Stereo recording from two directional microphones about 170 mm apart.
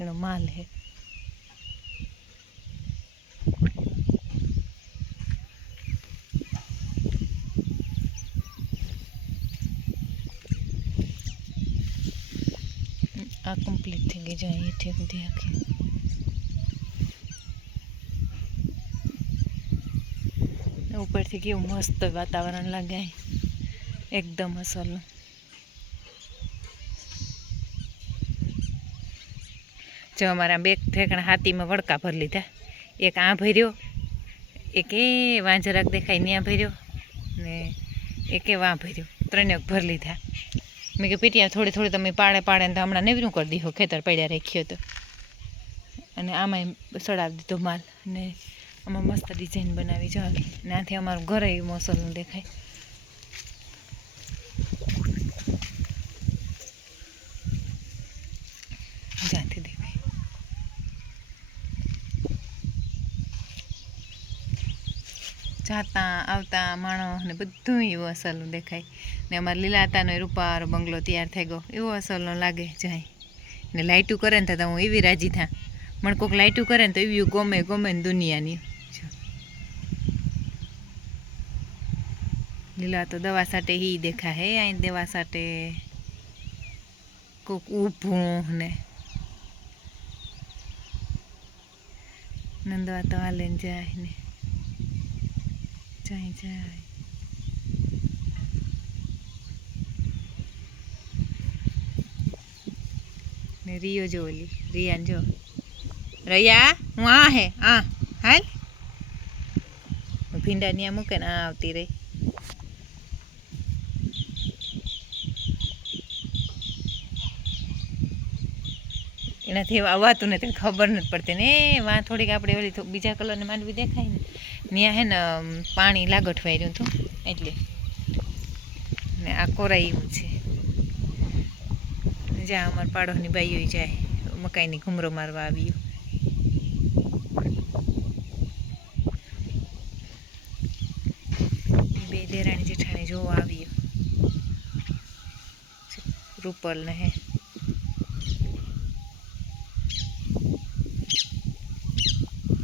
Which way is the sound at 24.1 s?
10° right (ahead or behind).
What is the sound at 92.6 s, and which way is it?
Speech, centre (ahead or behind).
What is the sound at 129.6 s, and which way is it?
Speech, 10° right (ahead or behind).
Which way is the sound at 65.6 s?
5° right (ahead or behind).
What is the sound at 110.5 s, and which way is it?
Speech, 5° right (ahead or behind).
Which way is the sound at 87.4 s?
5° left (ahead or behind).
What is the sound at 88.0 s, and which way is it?
Speech, 15° right (ahead or behind).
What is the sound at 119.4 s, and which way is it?
Speech, centre (ahead or behind).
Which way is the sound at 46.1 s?
20° right (ahead or behind).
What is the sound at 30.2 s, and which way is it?
Speech, 20° right (ahead or behind).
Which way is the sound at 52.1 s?
20° right (ahead or behind).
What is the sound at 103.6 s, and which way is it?
Speech, 5° right (ahead or behind).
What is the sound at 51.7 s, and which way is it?
Speech, 5° right (ahead or behind).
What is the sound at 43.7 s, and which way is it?
Speech, 20° right (ahead or behind).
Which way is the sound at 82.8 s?
5° right (ahead or behind).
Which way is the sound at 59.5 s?
5° right (ahead or behind).